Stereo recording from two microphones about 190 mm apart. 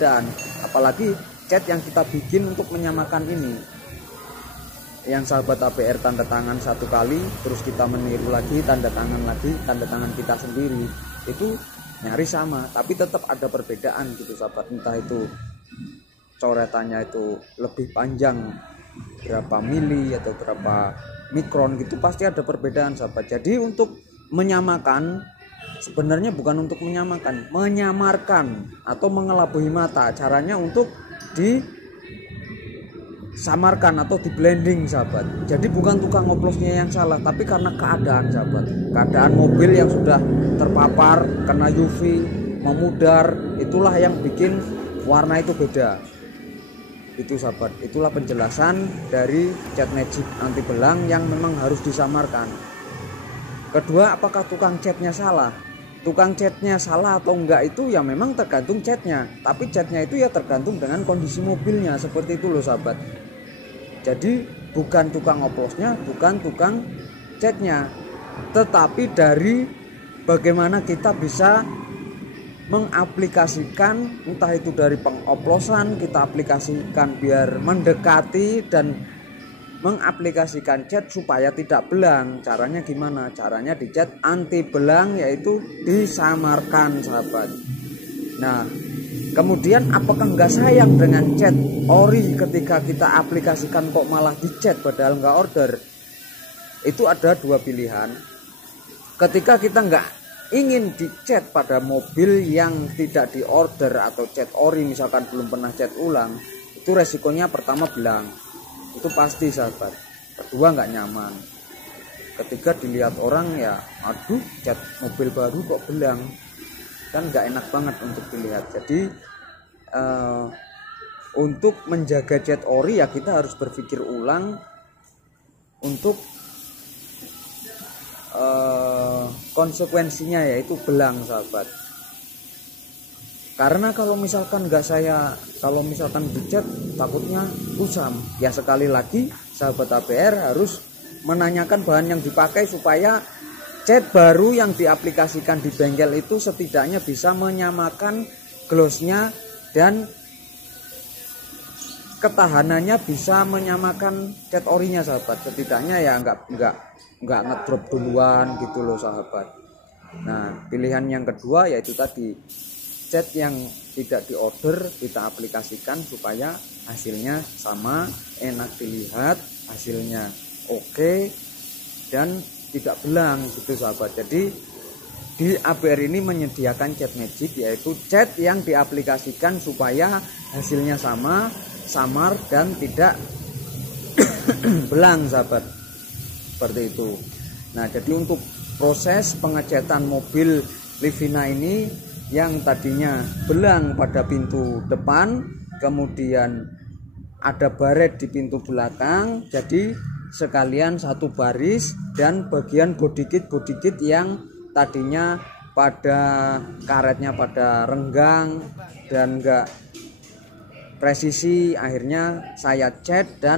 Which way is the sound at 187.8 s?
80° left.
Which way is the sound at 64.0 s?
65° left (ahead or behind).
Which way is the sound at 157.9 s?
65° left (ahead or behind).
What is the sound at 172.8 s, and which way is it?
Speech, 65° left (ahead or behind).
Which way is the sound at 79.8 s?
65° left (ahead or behind).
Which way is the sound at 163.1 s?
60° left (ahead or behind).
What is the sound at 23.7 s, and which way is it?
Speech, 65° left (ahead or behind).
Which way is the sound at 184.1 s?
65° left (ahead or behind).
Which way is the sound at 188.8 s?
65° left (ahead or behind).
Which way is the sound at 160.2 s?
70° left (ahead or behind).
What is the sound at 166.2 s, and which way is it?
Speech, 65° left (ahead or behind).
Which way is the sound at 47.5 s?
60° left (ahead or behind).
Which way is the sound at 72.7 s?
65° left (ahead or behind).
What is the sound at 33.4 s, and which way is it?
Speech, 65° left (ahead or behind).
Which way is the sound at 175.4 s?
65° left (ahead or behind).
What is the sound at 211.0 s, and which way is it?
Speech, 65° left (ahead or behind).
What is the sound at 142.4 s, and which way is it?
Speech, 65° left (ahead or behind).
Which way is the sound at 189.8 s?
65° left (ahead or behind).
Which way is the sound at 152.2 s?
65° left (ahead or behind).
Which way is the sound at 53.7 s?
65° left (ahead or behind).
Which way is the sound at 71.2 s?
65° left (ahead or behind).